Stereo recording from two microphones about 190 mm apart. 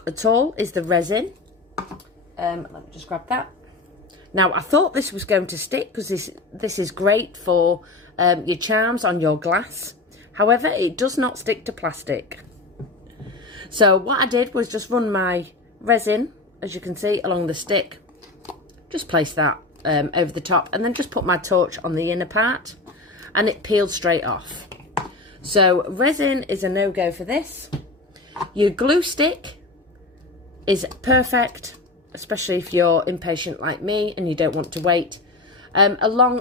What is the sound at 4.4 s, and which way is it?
A woman's voice, 90° right.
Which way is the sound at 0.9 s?
20° right (ahead or behind).